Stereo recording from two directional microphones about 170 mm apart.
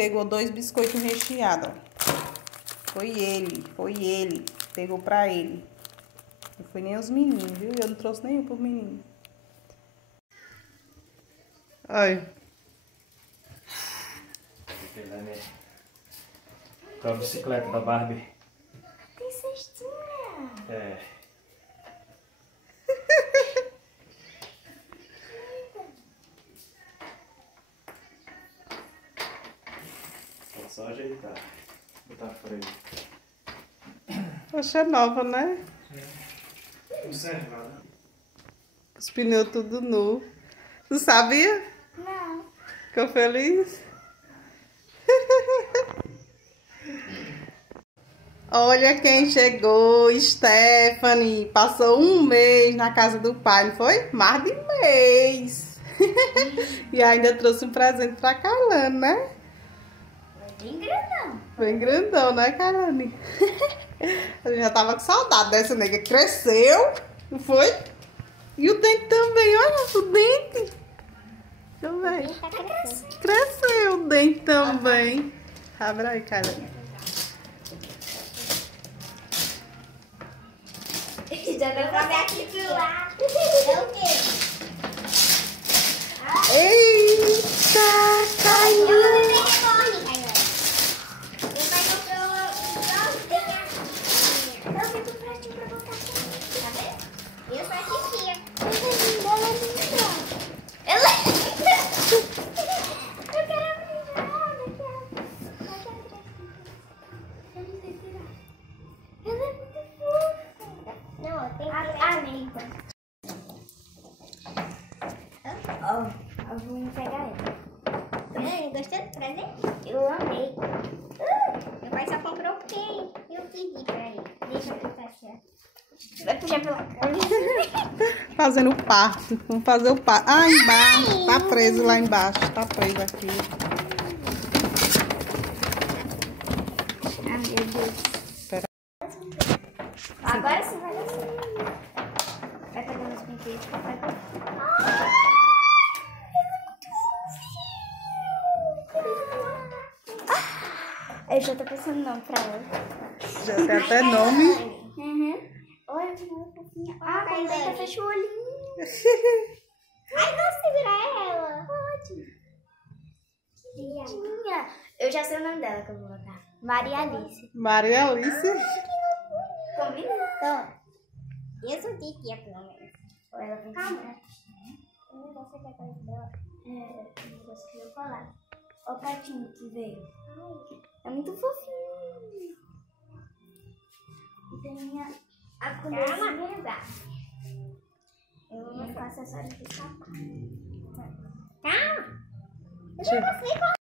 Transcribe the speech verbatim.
Pegou dois biscoitos recheados, ó. Foi ele, foi ele. Pegou pra ele. Não foi nem os meninos, viu? Eu não trouxe nenhum pros meninos. Olha. A bicicleta da Barbie. Tem cestinha. É. É só ajeitar. Botar freio. Poxa, é nova, né? É. Observa. Os pneus tudo nu. Tu sabia? Não. Ficou feliz? Olha quem chegou, Stephanie. Passou um mês na casa do pai, não foi? Mais de mês. E ainda trouxe um presente pra Kailane, né? Bem grandão. Bem grandão, né, Kailane? Eu já tava com saudade dessa nega. Cresceu, não foi? E o dente também, olha o dente. Deixa eu ver. Tá crescendo. Cresceu o dente também. Abre aí, Kailane. Já deu pra ver aqui pro lado. É o quê? Eita, Kailane! Meu pai comprou um calcinha. Eu fiz um pratinho pra botar aqui. Tá vendo? Eu sou a tia. Ela é linda. Ela é linda. Eu quero abrir. Eu não sei tirar. Ela é muito fofa. Não, tem que a amiga. Ó, eu vou pegar ela. Ai, gostou do presente? Eu amei. Uh, meu pai só comprou porque eu pedi pra ele. Deixa eu botar assim. Vai puxar pela cara. Fazendo o parto. Vamos fazer o parto. Ah, embaixo. Tá preso lá embaixo. Tá preso aqui. Ah, meu Deus. Espera. Agora sim vai dar certo. Vai pegar meus brinquedos. Vai pegar. Eu já tô pensando no nome pra ela. Já tem até nome. Uhum. Olha, ah, a Kailane fecha o olhinho. Ai, não, segurar ela. Pode. Que lindinha. Eu já sei o nome dela que eu vou botar. Maria Alice. Maria Alice? Ah, combina? Então, eu sou titia, pelo menos. Ou ela tem câmera? Eu não gosto da coisa dela. É, eu não gosto que eu falar. Olha o patinho que veio. Ai, é muito fofinho. E tem minha... A colherzinha. Eu vou mostrar o acessório de sapato. Calma! Eu já mostrei qual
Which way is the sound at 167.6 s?
25° left (ahead or behind).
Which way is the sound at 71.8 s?
15° left (ahead or behind).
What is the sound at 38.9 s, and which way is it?
Speech, 20° left (ahead or behind).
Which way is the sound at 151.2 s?
Centre (ahead or behind).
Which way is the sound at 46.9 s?
15° left (ahead or behind).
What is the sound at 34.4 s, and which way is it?
A woman's voice, 20° left (ahead or behind).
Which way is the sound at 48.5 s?
25° left (ahead or behind).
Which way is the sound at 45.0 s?
20° left (ahead or behind).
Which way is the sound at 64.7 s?
30° left (ahead or behind).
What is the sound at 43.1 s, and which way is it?
Speech, 20° left (ahead or behind).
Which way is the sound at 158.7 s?
25° left (ahead or behind).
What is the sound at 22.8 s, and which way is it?
Giggle, 20° left (ahead or behind).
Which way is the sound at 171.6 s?
25° left (ahead or behind).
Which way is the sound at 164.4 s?
5° right (ahead or behind).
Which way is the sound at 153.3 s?
15° left (ahead or behind).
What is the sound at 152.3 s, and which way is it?
Speech, 5° right (ahead or behind).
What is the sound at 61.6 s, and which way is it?
A woman's voice, 25° left (ahead or behind).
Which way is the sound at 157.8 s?
5° right (ahead or behind).